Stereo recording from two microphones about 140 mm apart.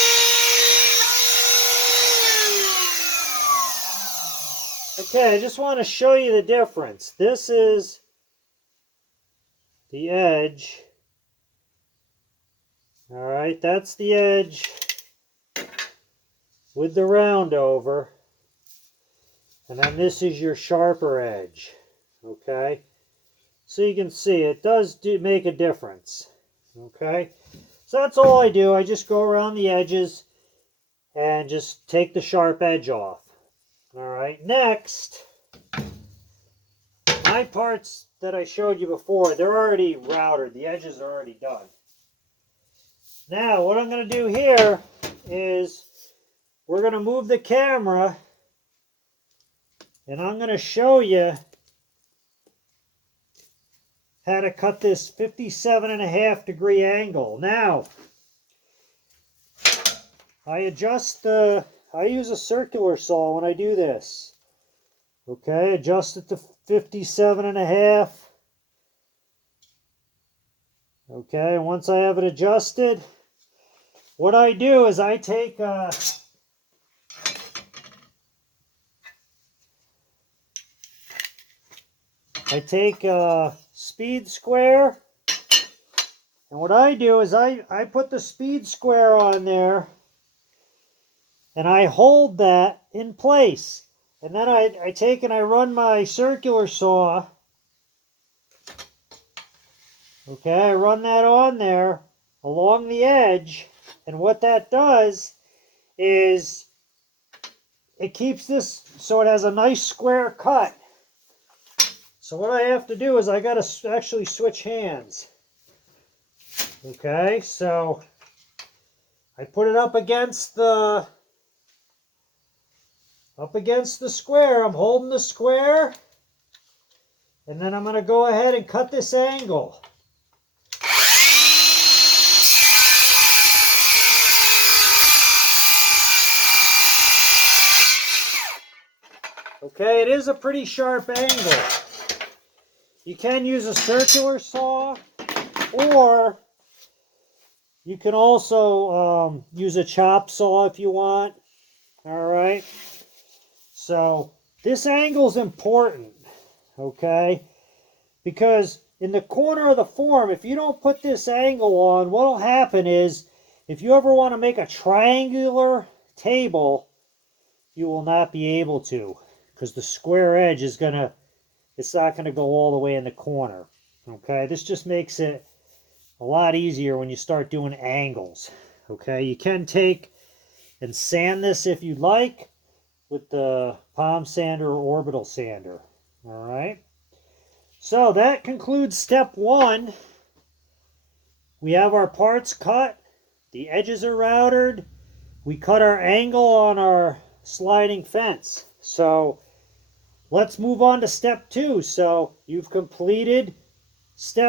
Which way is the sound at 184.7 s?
60° right (ahead or behind).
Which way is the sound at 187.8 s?
50° right (ahead or behind).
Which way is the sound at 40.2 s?
80° right.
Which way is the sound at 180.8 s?
65° right (ahead or behind).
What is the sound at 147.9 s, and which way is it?
Speech, 40° right (ahead or behind).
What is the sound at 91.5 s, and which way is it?
Speech, 75° right (ahead or behind).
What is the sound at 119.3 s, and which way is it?
Speech, 20° left (ahead or behind).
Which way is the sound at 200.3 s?
55° right (ahead or behind).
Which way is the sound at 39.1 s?
60° right (ahead or behind).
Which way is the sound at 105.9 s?
90° right.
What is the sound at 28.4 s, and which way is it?
Speech, 35° right (ahead or behind).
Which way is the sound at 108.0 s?
70° right (ahead or behind).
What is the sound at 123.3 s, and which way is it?
Speech, 30° left (ahead or behind).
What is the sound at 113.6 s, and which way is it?
Speech, 20° left (ahead or behind).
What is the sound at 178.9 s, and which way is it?
Speech, 80° right.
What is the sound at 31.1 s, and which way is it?
Speech, 40° right (ahead or behind).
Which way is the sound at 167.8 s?
55° right (ahead or behind).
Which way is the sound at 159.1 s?
50° right (ahead or behind).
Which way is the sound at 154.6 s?
50° right (ahead or behind).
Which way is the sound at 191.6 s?
80° right.